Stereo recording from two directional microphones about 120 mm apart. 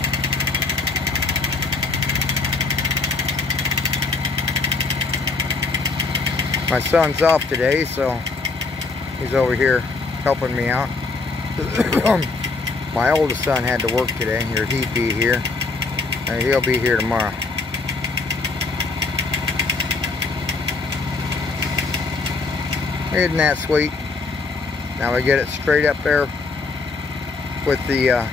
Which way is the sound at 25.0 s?
15° right (ahead or behind).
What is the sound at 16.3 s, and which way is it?
Speech, 15° right (ahead or behind).